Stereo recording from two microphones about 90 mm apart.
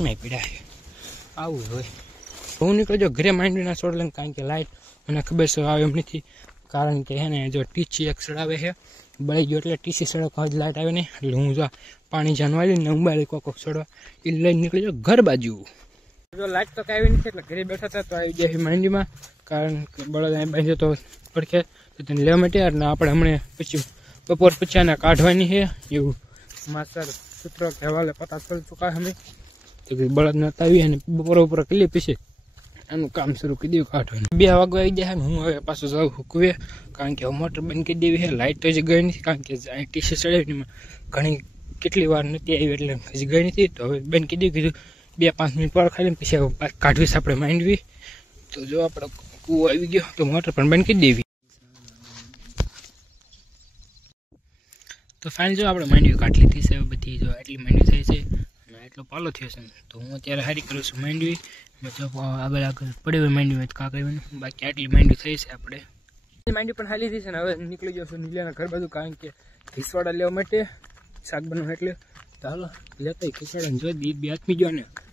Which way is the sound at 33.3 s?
45° right (ahead or behind).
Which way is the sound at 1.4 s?
50° left (ahead or behind).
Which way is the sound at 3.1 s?
5° left (ahead or behind).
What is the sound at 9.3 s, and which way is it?
Speech, 45° left (ahead or behind).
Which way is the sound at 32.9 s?
60° right (ahead or behind).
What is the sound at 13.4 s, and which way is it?
Speech, 15° left (ahead or behind).